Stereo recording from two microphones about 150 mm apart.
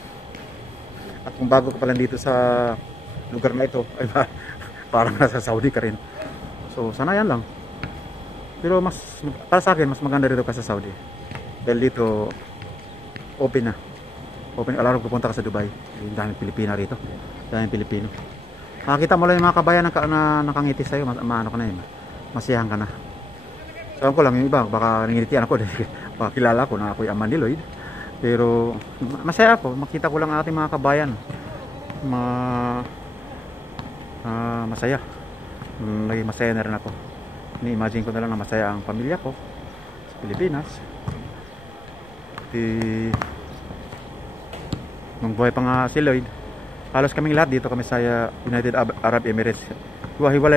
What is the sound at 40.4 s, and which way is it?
Speech, 5° left (ahead or behind).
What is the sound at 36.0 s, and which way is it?
Speech, 10° left (ahead or behind).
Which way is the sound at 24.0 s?
15° left (ahead or behind).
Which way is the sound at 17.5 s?
25° left (ahead or behind).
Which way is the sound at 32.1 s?
Centre (ahead or behind).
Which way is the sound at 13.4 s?
15° left (ahead or behind).